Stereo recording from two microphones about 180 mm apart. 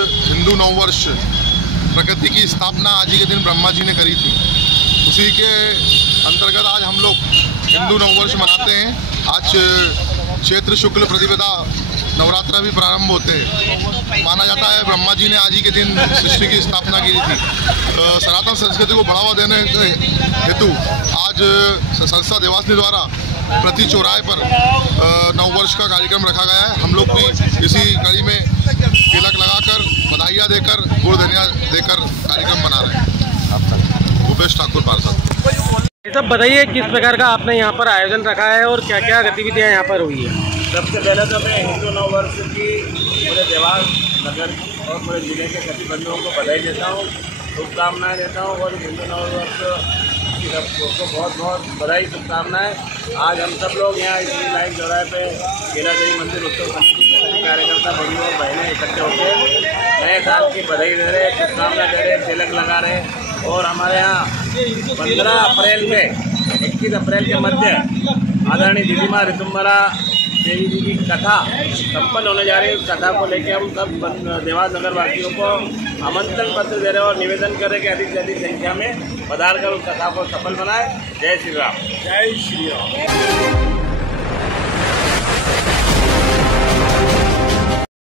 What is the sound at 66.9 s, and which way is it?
A man's voice, 25° left (ahead or behind).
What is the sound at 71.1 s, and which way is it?
A man's voice, 25° left (ahead or behind).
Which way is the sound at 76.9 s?
20° left (ahead or behind).